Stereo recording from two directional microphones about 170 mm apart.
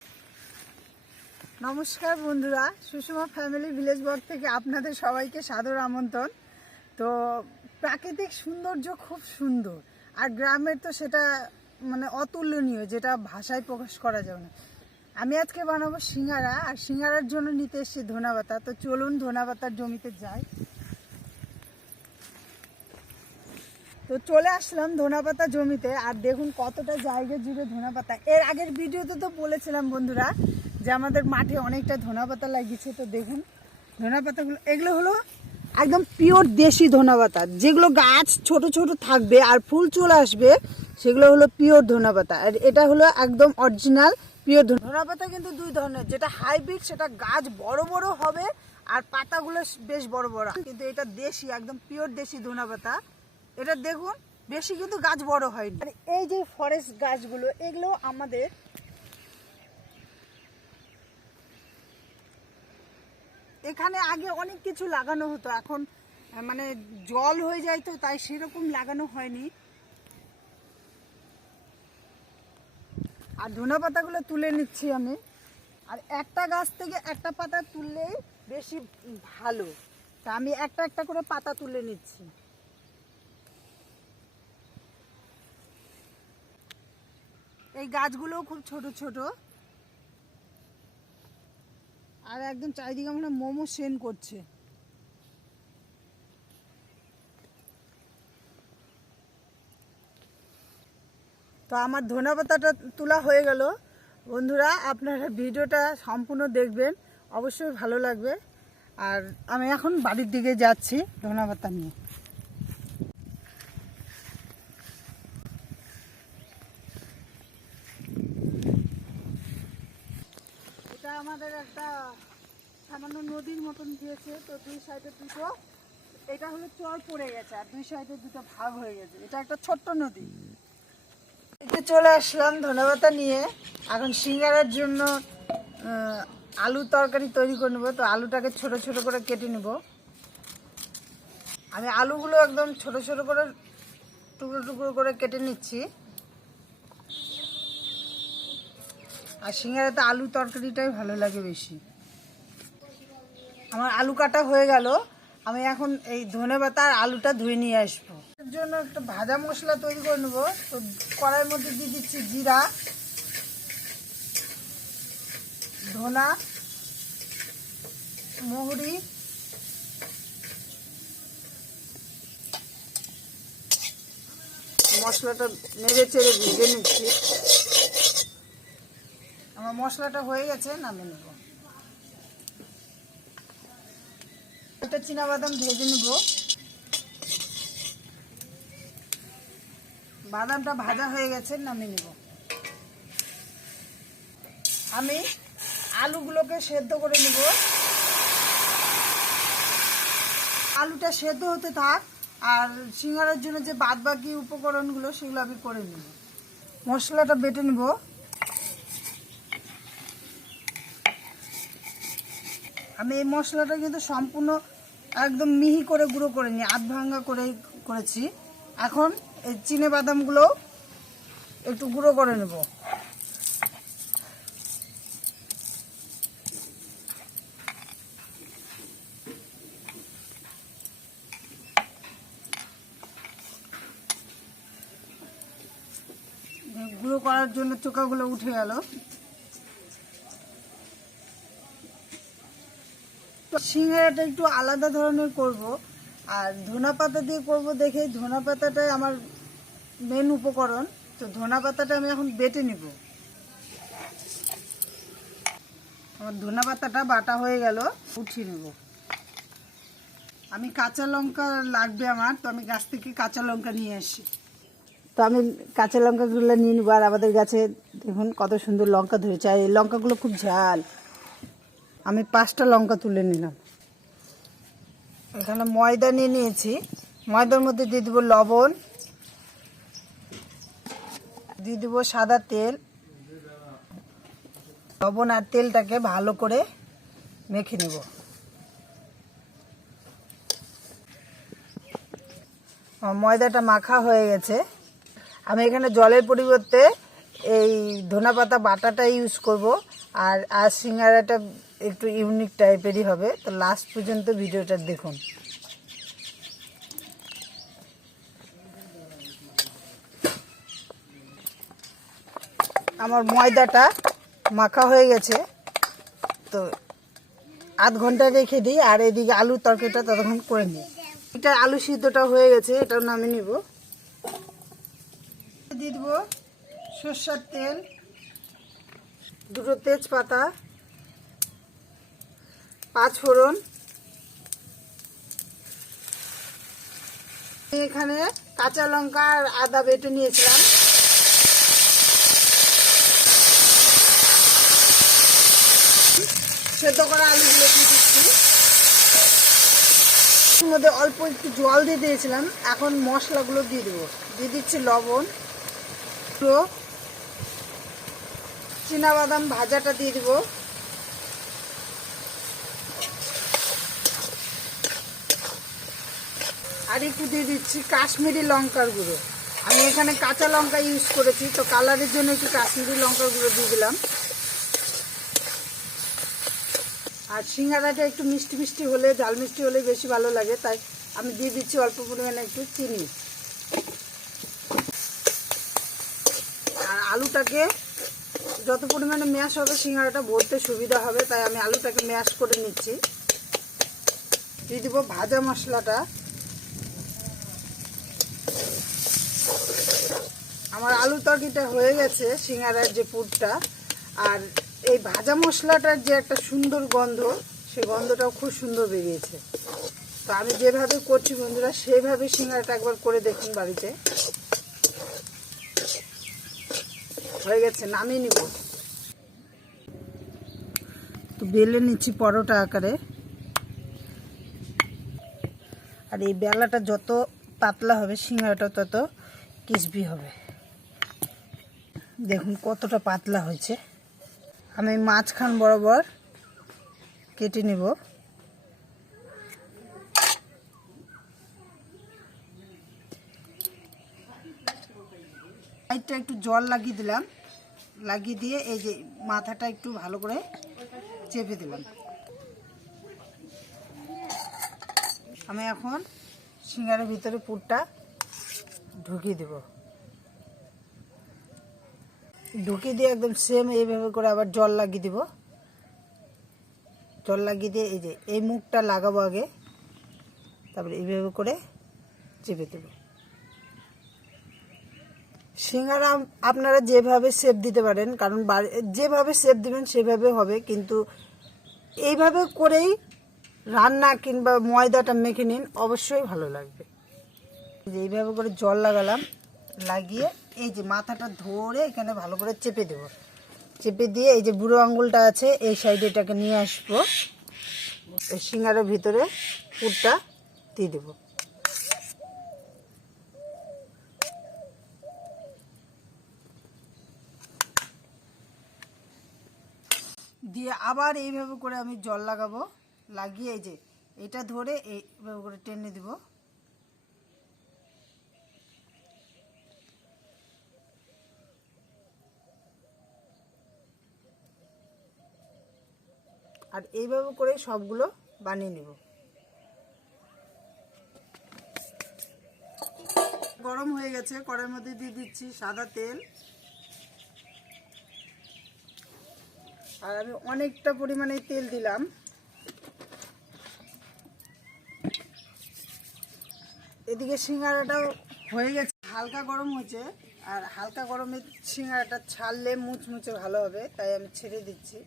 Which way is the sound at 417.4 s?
Centre (ahead or behind).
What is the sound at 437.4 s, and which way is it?
Speech, 15° right (ahead or behind).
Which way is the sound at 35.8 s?
20° right (ahead or behind).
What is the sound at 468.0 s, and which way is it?
Speech, centre (ahead or behind).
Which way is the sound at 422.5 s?
5° right (ahead or behind).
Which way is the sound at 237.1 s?
5° right (ahead or behind).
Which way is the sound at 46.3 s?
10° right (ahead or behind).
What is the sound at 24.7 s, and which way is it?
Speech, 10° right (ahead or behind).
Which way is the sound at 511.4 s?
Centre (ahead or behind).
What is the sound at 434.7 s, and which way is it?
Speech, 15° right (ahead or behind).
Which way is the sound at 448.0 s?
20° right (ahead or behind).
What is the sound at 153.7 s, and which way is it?
A man's voice, 10° left (ahead or behind).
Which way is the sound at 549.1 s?
5° right (ahead or behind).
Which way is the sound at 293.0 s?
20° right (ahead or behind).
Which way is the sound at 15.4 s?
10° left (ahead or behind).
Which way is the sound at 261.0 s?
20° right (ahead or behind).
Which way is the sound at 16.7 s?
25° left (ahead or behind).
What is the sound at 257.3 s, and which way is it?
Speech, 10° left (ahead or behind).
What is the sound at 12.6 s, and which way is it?
Speech, 25° left (ahead or behind).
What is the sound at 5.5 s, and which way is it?
Speech, 10° left (ahead or behind).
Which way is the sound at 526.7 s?
10° right (ahead or behind).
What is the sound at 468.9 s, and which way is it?
Speech, 15° right (ahead or behind).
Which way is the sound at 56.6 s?
55° left (ahead or behind).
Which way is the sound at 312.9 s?
20° right (ahead or behind).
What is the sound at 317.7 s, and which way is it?
Speech, 20° right (ahead or behind).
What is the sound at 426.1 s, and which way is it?
Speech, centre (ahead or behind).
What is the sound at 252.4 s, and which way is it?
Speech, 15° right (ahead or behind).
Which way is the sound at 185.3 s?
5° right (ahead or behind).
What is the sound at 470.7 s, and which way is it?
Speech, 15° right (ahead or behind).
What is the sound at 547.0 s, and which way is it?
Speech, 20° right (ahead or behind).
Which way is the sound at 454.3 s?
25° left (ahead or behind).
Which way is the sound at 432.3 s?
5° right (ahead or behind).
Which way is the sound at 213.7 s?
Centre (ahead or behind).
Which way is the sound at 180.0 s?
10° left (ahead or behind).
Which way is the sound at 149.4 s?
5° left (ahead or behind).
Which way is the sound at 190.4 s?
10° right (ahead or behind).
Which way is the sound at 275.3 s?
5° right (ahead or behind).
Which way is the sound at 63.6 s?
40° left (ahead or behind).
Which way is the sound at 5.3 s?
25° left (ahead or behind).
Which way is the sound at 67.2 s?
80° left.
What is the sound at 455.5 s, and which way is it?
Speech, centre (ahead or behind).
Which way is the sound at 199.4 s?
10° left (ahead or behind).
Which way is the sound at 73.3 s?
5° left (ahead or behind).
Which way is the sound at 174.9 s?
10° right (ahead or behind).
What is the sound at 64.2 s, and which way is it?
Speech, 10° left (ahead or behind).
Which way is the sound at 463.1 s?
10° right (ahead or behind).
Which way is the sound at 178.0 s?
5° right (ahead or behind).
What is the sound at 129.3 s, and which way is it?
Speech, 20° left (ahead or behind).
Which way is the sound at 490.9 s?
15° right (ahead or behind).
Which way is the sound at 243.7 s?
20° right (ahead or behind).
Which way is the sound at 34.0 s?
80° right.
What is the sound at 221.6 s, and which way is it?
Speech, 10° right (ahead or behind).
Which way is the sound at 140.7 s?
10° left (ahead or behind).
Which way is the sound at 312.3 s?
Centre (ahead or behind).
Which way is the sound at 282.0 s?
5° right (ahead or behind).